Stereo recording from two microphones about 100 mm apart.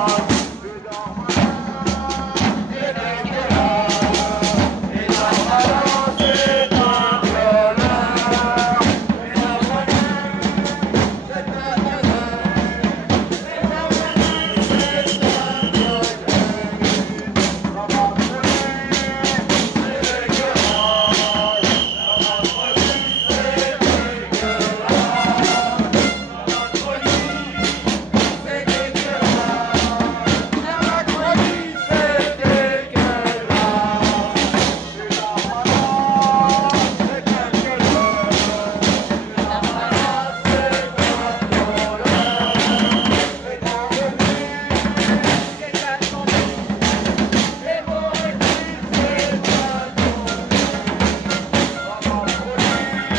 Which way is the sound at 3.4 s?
10° left (ahead or behind).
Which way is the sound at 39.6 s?
15° left (ahead or behind).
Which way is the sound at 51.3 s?
10° left (ahead or behind).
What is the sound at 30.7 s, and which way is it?
Music, 10° left (ahead or behind).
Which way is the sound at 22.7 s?
15° left (ahead or behind).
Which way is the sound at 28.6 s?
10° left (ahead or behind).